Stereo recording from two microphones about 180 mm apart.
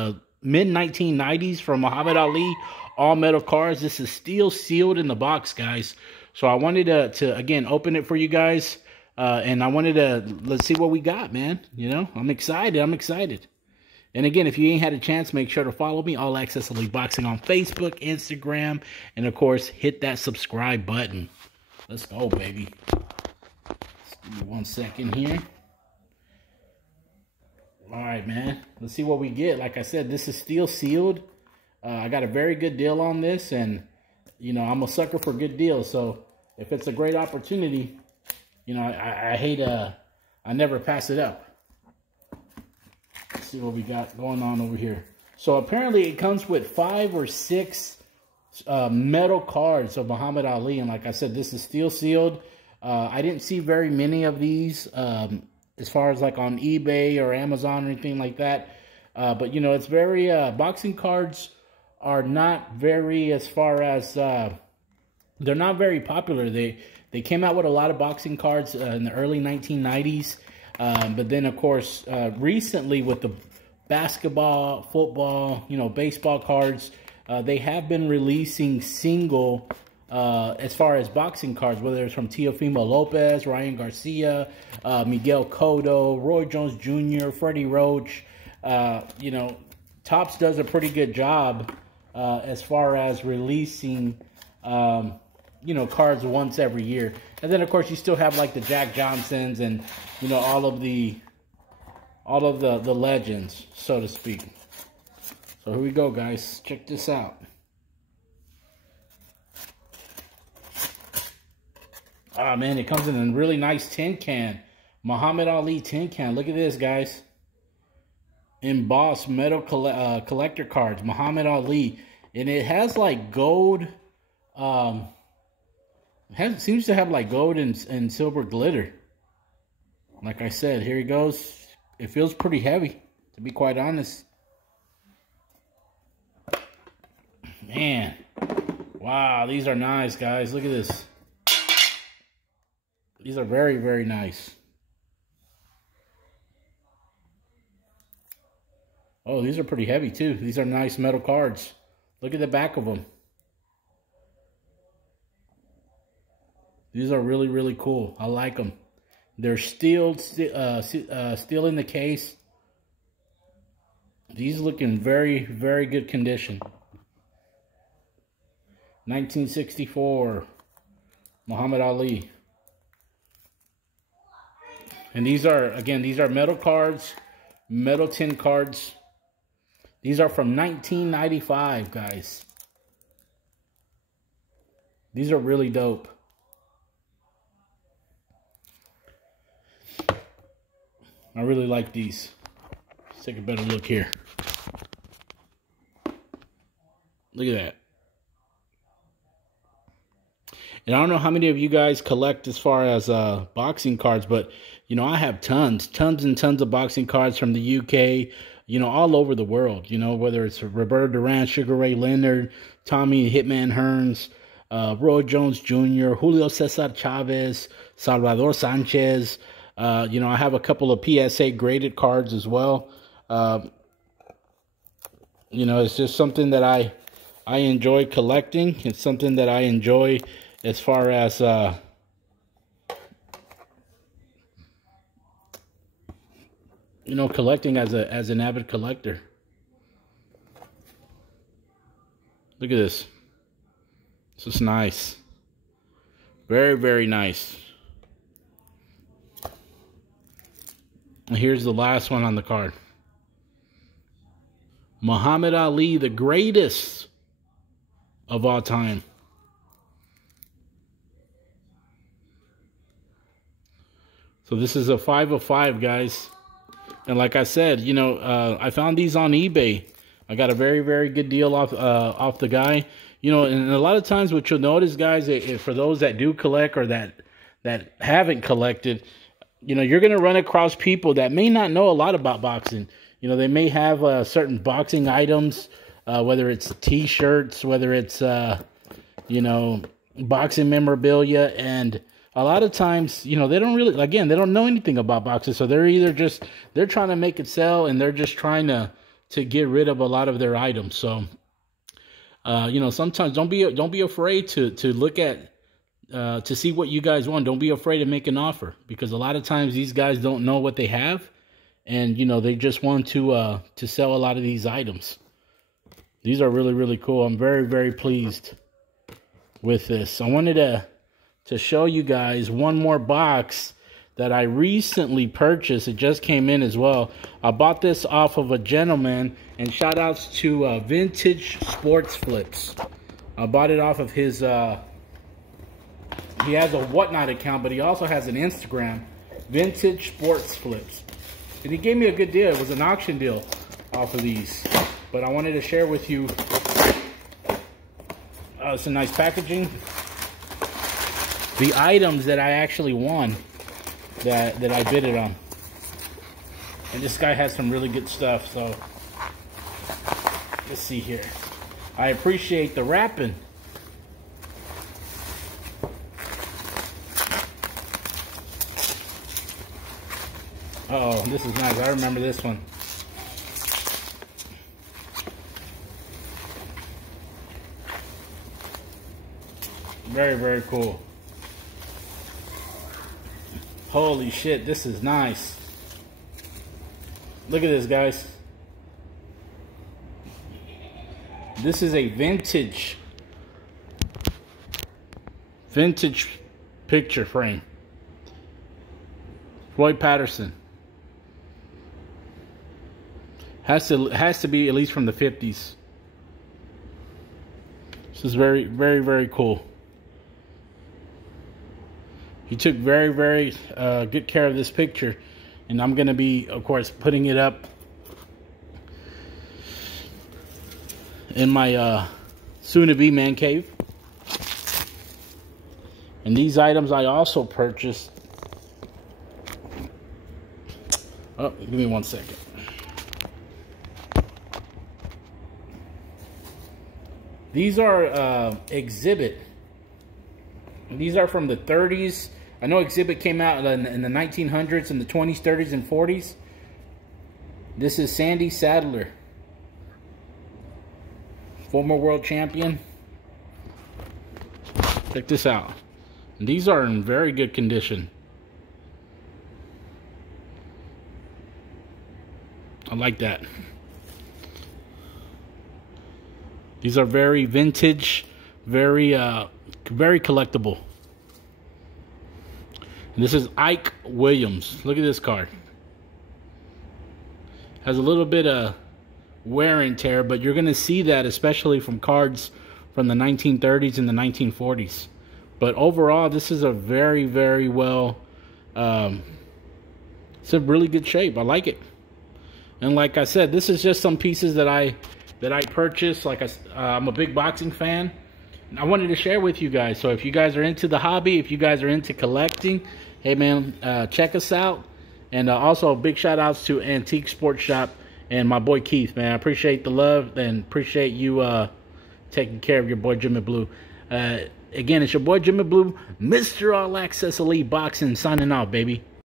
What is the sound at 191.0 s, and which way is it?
Speech, 50° right (ahead or behind).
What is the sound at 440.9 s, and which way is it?
A man's voice, 45° right (ahead or behind).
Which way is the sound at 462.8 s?
35° right (ahead or behind).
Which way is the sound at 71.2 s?
45° right (ahead or behind).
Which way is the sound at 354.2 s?
45° right (ahead or behind).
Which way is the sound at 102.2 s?
40° right (ahead or behind).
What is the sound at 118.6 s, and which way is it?
Speech, 50° right (ahead or behind).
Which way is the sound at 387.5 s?
45° right (ahead or behind).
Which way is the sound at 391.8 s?
55° right (ahead or behind).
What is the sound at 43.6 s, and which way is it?
Speech, 30° right (ahead or behind).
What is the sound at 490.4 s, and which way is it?
Speech, 30° right (ahead or behind).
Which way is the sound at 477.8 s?
30° right (ahead or behind).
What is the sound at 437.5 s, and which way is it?
A man's voice, 50° right (ahead or behind).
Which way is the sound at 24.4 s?
50° right (ahead or behind).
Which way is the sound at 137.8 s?
45° right (ahead or behind).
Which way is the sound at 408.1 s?
25° right (ahead or behind).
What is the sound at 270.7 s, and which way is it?
Speech, 20° right (ahead or behind).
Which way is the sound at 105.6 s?
55° right (ahead or behind).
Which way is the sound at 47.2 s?
40° right (ahead or behind).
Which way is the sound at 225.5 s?
30° right (ahead or behind).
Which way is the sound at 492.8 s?
40° right (ahead or behind).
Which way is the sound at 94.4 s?
40° right (ahead or behind).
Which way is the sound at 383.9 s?
45° right (ahead or behind).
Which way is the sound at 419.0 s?
20° right (ahead or behind).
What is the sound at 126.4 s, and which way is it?
Speech, 55° right (ahead or behind).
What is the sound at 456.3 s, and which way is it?
Speech, 30° right (ahead or behind).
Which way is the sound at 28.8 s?
45° right (ahead or behind).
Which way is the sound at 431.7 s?
30° right (ahead or behind).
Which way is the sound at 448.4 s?
55° right (ahead or behind).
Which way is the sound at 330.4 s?
35° right (ahead or behind).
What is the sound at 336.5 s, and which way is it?
Speech, 45° right (ahead or behind).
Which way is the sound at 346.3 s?
25° right (ahead or behind).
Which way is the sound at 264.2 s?
35° right (ahead or behind).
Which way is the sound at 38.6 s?
45° right (ahead or behind).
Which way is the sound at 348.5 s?
45° right (ahead or behind).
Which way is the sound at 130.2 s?
55° right (ahead or behind).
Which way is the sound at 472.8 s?
40° right (ahead or behind).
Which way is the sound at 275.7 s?
5° right (ahead or behind).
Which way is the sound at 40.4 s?
40° right (ahead or behind).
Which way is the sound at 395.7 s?
25° right (ahead or behind).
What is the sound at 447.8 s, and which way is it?
Speech, 55° right (ahead or behind).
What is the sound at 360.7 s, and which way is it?
Speech, 40° right (ahead or behind).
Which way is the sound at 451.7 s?
60° right (ahead or behind).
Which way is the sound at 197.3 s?
30° right (ahead or behind).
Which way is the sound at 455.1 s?
40° right (ahead or behind).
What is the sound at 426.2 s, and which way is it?
Speech, 25° right (ahead or behind).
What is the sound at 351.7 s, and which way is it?
A man's voice, 60° right (ahead or behind).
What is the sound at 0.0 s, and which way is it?
Speech, 5° right (ahead or behind).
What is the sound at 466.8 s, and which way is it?
Speech, 45° right (ahead or behind).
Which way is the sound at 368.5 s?
25° right (ahead or behind).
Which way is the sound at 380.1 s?
45° right (ahead or behind).